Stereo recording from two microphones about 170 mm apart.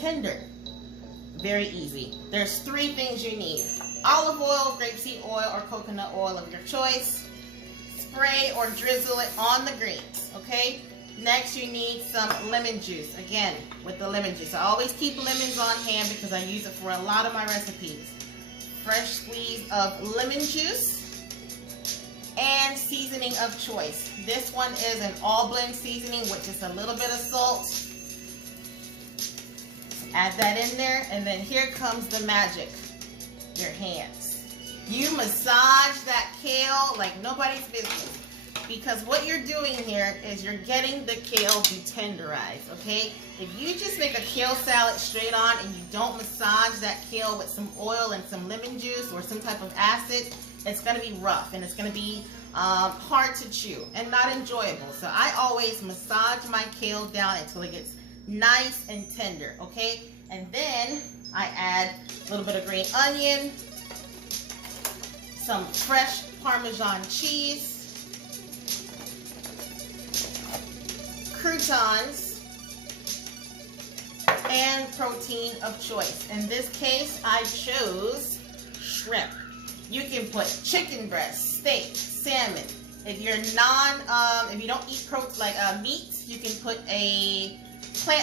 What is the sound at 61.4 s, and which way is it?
A woman's voice, 15° right (ahead or behind).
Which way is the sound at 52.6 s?
15° right (ahead or behind).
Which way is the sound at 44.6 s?
15° right (ahead or behind).